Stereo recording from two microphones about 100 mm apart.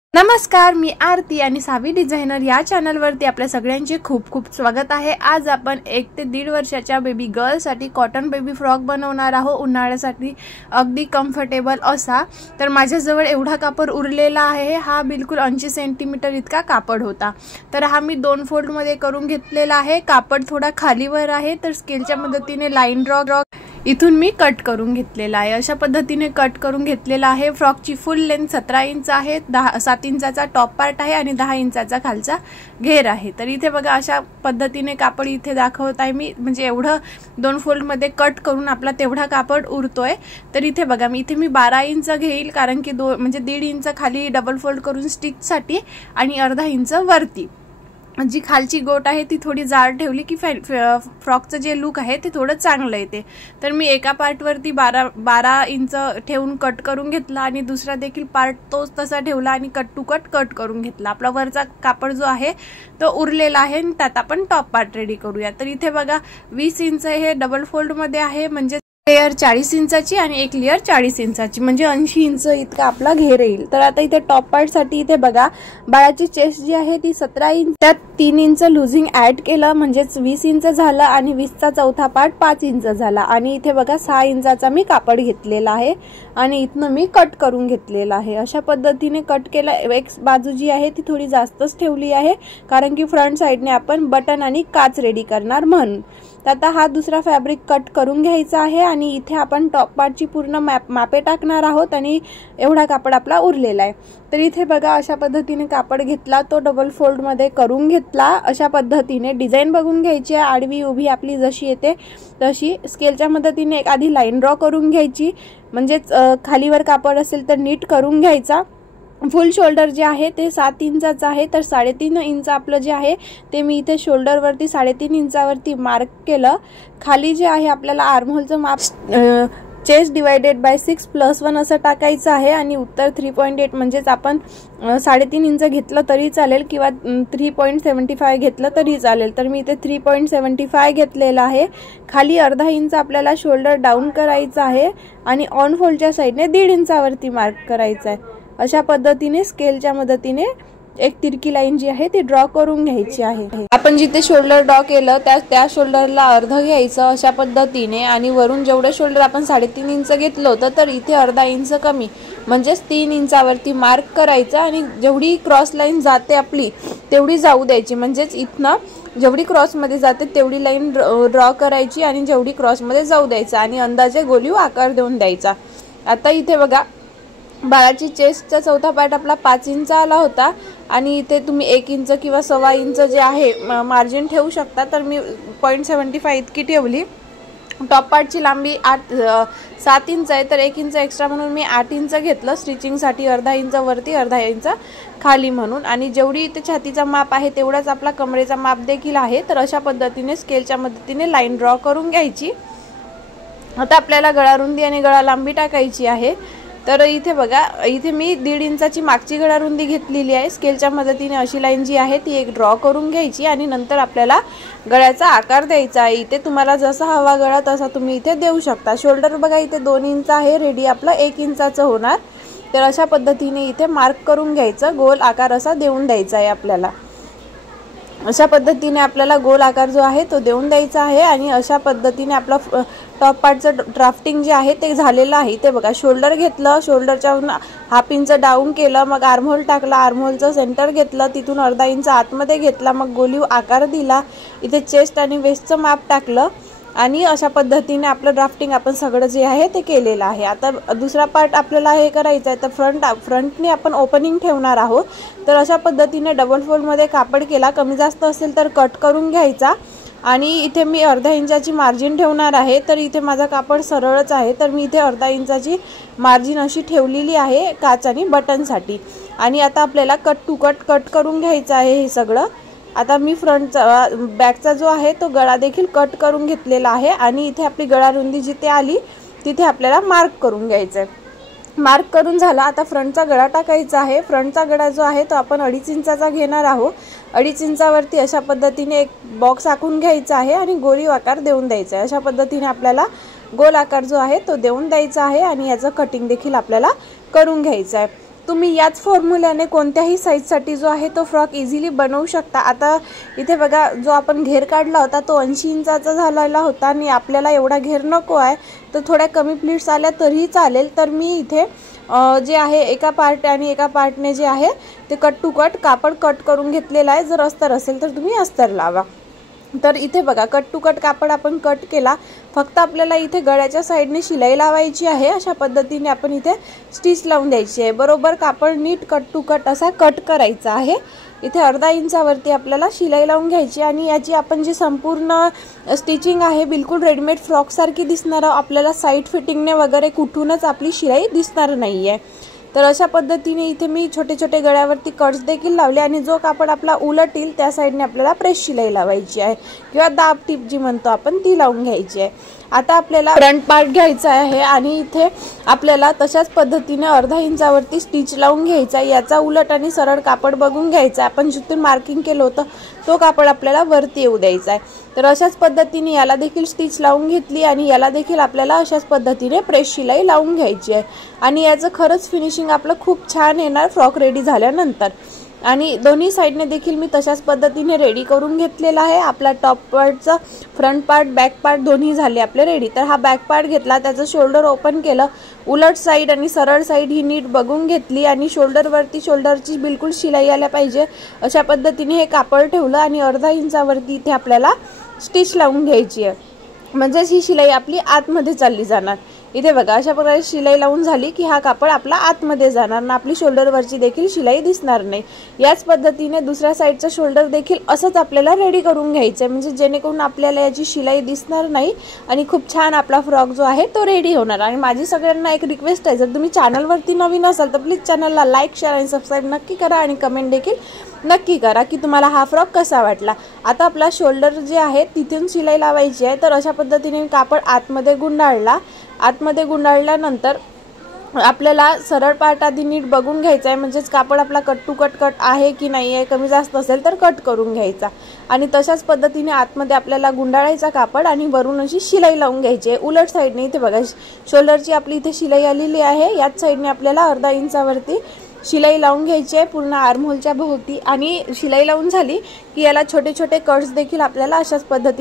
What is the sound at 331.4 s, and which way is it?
A woman's voice, 40° left (ahead or behind).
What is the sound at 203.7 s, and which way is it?
A woman's voice, 50° left (ahead or behind).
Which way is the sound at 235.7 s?
30° left (ahead or behind).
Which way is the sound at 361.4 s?
30° left (ahead or behind).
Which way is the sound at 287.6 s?
35° left (ahead or behind).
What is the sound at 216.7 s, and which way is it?
A woman's voice, 40° left (ahead or behind).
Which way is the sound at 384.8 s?
45° left (ahead or behind).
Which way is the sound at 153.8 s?
65° left (ahead or behind).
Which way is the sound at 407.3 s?
45° left (ahead or behind).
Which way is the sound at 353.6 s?
60° left (ahead or behind).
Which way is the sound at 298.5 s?
35° left (ahead or behind).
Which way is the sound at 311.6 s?
40° left (ahead or behind).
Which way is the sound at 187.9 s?
40° left (ahead or behind).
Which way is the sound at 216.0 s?
10° right (ahead or behind).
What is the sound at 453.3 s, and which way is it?
A woman's voice, 45° left (ahead or behind).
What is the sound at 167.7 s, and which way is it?
A woman's voice, 45° left (ahead or behind).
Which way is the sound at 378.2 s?
35° left (ahead or behind).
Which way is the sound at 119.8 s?
15° left (ahead or behind).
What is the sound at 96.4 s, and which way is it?
A woman's voice, 20° left (ahead or behind).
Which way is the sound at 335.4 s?
35° left (ahead or behind).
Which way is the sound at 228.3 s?
35° left (ahead or behind).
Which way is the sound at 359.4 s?
40° left (ahead or behind).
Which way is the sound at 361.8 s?
45° left (ahead or behind).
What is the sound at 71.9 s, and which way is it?
A woman's voice, 15° left (ahead or behind).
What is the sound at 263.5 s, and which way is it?
A woman's voice, 40° left (ahead or behind).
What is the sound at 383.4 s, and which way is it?
A woman's voice, 45° left (ahead or behind).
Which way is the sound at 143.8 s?
20° left (ahead or behind).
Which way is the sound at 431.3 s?
45° left (ahead or behind).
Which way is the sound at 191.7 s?
45° left (ahead or behind).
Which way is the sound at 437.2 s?
35° left (ahead or behind).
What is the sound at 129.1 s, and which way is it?
A woman's voice, 25° left (ahead or behind).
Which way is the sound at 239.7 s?
40° left (ahead or behind).